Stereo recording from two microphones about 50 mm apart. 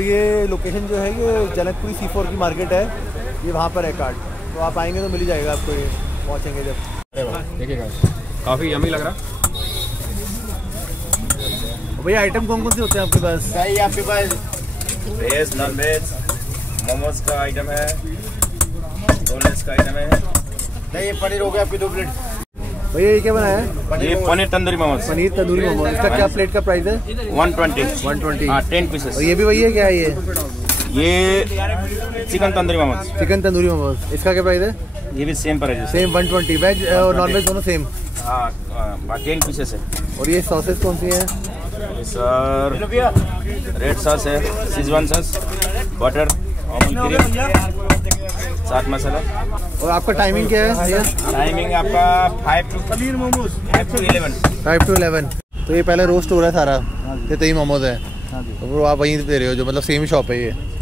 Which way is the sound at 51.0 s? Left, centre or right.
Left.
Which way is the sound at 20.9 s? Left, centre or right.
Left.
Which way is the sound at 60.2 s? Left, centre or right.
Right.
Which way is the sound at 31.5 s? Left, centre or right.
Left.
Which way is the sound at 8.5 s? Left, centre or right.
Right.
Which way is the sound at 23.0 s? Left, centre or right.
Right.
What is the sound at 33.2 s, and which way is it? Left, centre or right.
Speech, right.